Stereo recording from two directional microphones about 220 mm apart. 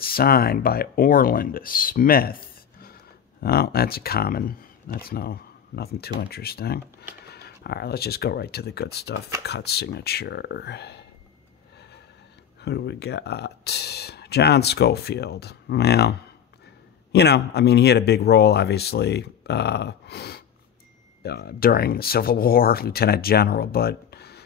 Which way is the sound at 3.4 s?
45° left (ahead or behind).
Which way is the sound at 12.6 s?
50° left (ahead or behind).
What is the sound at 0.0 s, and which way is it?
Speech, 40° left (ahead or behind).